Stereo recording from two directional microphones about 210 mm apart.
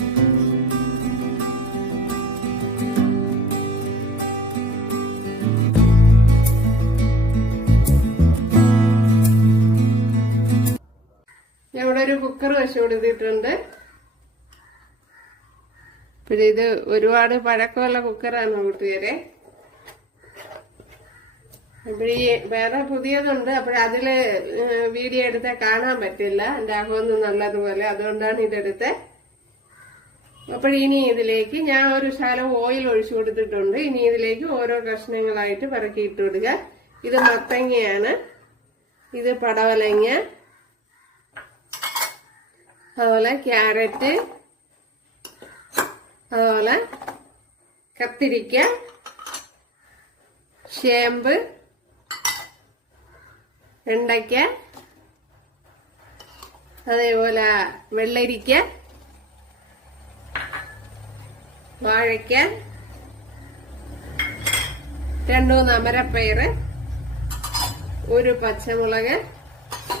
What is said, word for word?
ഇവിടെ ഒരു കുക്കർ വെച്ച് കൊടുത്തിട്ടുണ്ട്. പിന്നെ ഇത് ഒരുപാട് പഴക്കമുള്ള കുക്കറാണ് കൂട്ടുകാരെ. അപ്പോഴീ വേറെ പുതിയതുണ്ട്, അപ്പോഴതില് വീഡിയോ എടുത്താൽ കാണാൻ പറ്റില്ല എന്റെ അകമൊന്നും നല്ലതുപോലെ, അതുകൊണ്ടാണ് ഇതെടുത്ത്. അപ്പോഴിനി ഇതിലേക്ക് ഞാൻ ഒരു ശകലം ഓയിൽ ഒഴിച്ചു കൊടുത്തിട്ടുണ്ട്. ഇനി ഇതിലേക്ക് ഓരോ കഷ്ണങ്ങളായിട്ട് പറക്കി ഇട്ട് കൊടുക്കുക. ഇത് മത്തങ്ങയാണ്, ഇത് പടവലങ്ങ, അതുപോലെ ക്യാരറ്റ്, അതുപോലെ കത്തിരിക്ക, ചേമ്പ്, വെണ്ടയ്ക്ക, അതേപോലെ വെള്ളരിക്ക, വാഴയ്ക്ക, രണ്ടു മൂന്ന് അമരപ്പയറ്, ഒരു പച്ചമുളക്,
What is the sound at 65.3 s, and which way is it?
A woman's voice, 45° right (ahead or behind).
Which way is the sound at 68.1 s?
45° right (ahead or behind).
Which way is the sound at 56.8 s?
45° right (ahead or behind).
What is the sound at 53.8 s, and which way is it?
A woman's voice, 45° right (ahead or behind).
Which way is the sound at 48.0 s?
50° right (ahead or behind).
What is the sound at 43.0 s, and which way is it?
Speech, 45° right (ahead or behind).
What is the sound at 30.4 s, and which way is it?
A woman's voice, 45° right (ahead or behind).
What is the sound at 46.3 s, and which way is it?
Speech, 45° right (ahead or behind).